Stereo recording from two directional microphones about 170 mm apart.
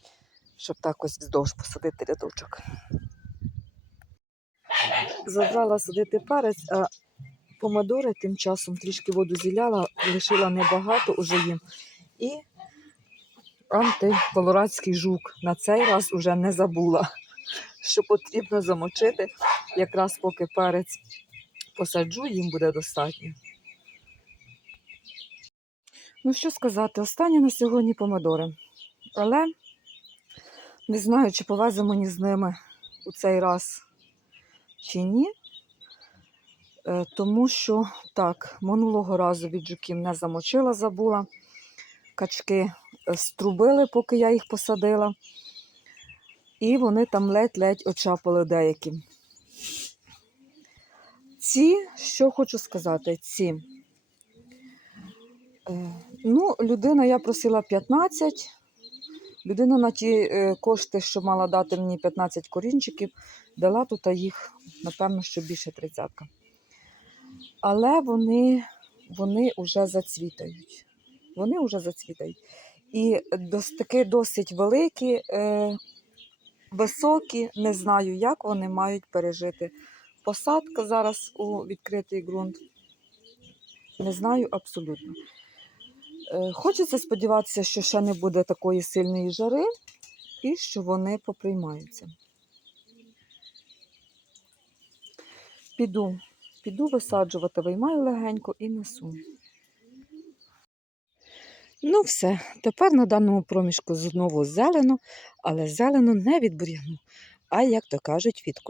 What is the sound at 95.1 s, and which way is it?
Bird, 40° right (ahead or behind).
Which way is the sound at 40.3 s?
10° right (ahead or behind).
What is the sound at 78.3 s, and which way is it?
Speech, 30° right (ahead or behind).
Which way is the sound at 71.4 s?
30° right (ahead or behind).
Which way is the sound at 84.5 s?
15° right (ahead or behind).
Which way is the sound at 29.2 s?
10° right (ahead or behind).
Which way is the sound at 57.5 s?
40° right (ahead or behind).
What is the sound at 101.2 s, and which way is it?
Speech, 5° left (ahead or behind).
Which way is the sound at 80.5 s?
30° right (ahead or behind).